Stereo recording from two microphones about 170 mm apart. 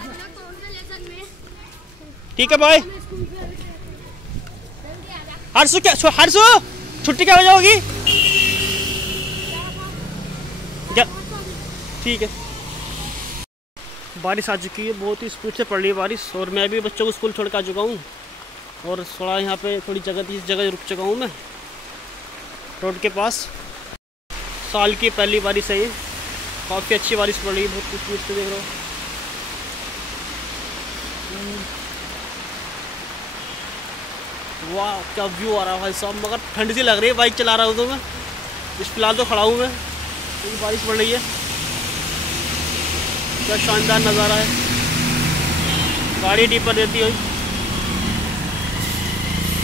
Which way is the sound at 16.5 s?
5° left (ahead or behind).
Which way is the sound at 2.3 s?
5° right (ahead or behind).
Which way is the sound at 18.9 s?
5° left (ahead or behind).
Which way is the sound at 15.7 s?
10° right (ahead or behind).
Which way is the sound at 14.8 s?
25° right (ahead or behind).